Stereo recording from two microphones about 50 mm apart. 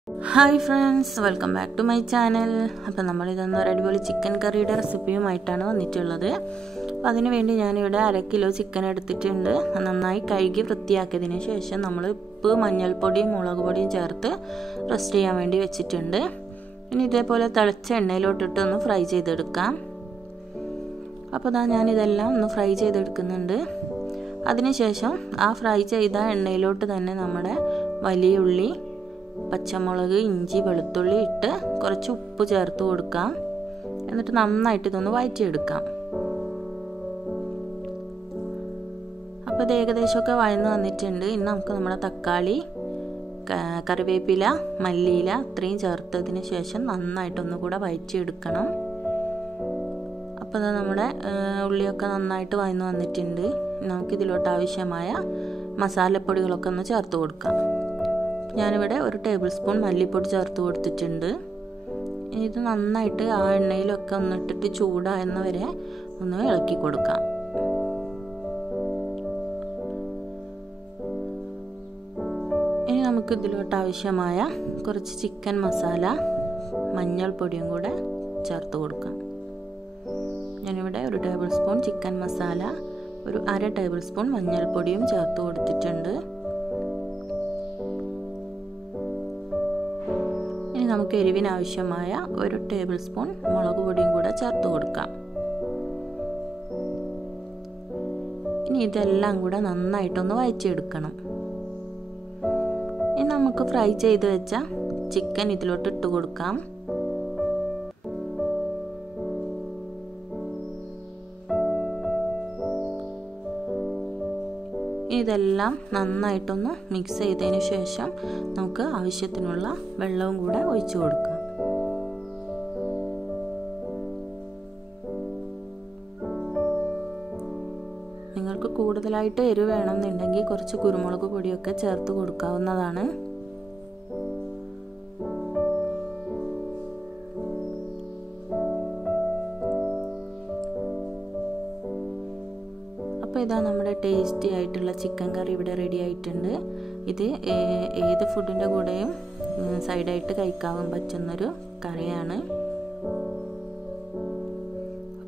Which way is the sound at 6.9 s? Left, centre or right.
Centre.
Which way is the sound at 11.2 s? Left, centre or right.
Centre.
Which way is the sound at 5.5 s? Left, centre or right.
Centre.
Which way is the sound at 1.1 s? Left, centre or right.
Centre.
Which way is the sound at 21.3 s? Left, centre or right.
Centre.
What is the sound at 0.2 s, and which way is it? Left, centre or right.
Music, centre.